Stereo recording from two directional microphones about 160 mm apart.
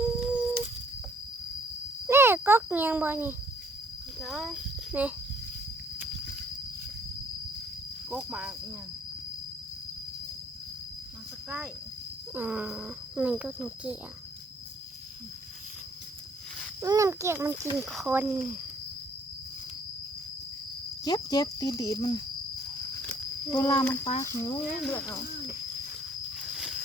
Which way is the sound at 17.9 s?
Centre (ahead or behind).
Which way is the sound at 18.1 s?
10° right (ahead or behind).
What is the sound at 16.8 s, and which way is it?
A child's voice, 20° right (ahead or behind).